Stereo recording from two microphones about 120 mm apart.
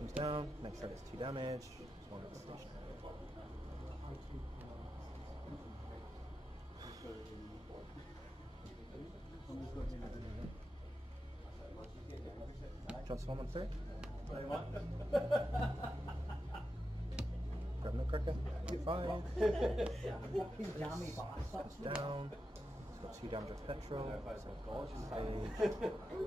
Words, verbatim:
Comes down. Next target is two damage. One at the station. Transform on third. Grab no cracker. Two five. He's jammy boss. Down. It's got two damage of petrol. So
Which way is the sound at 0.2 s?
45° right (ahead or behind).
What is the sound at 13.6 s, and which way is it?
Speech, 45° right (ahead or behind).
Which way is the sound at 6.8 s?
30° right (ahead or behind).